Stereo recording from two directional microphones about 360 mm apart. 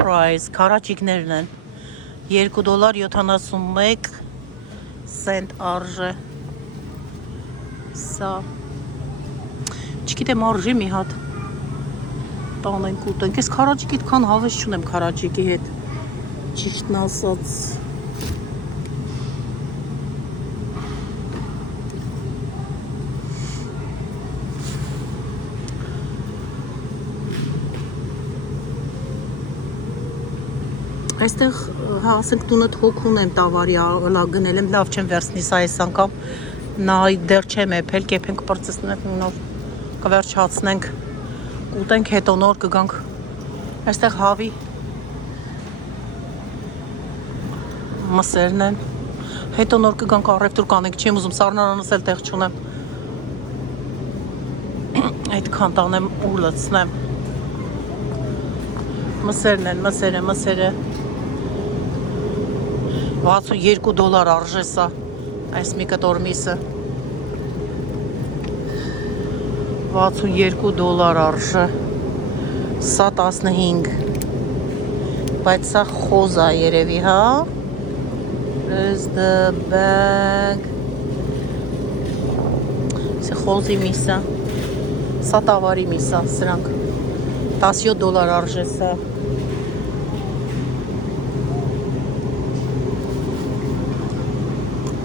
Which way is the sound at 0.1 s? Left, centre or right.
Centre.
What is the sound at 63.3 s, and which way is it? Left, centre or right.
A woman's voice, centre.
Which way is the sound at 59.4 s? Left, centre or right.
Centre.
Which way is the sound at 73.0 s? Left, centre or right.
Centre.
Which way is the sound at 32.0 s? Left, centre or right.
Centre.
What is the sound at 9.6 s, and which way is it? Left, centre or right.
Speech, centre.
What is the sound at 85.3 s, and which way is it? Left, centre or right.
A woman's voice, centre.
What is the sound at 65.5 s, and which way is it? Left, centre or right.
A woman's voice, centre.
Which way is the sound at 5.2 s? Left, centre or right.
Centre.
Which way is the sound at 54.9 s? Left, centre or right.
Centre.